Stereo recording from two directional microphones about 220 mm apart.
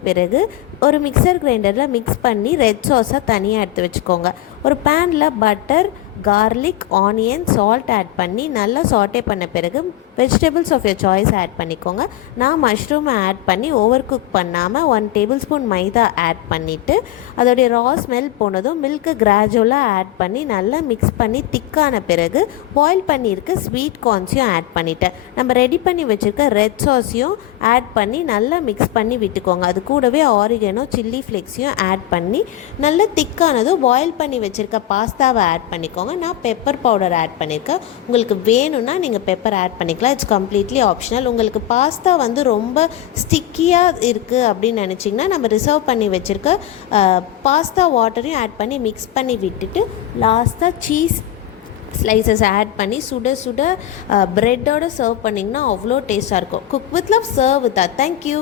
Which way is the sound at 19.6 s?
40° left (ahead or behind).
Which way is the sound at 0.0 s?
40° left (ahead or behind).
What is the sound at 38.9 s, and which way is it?
A woman's voice, 30° left (ahead or behind).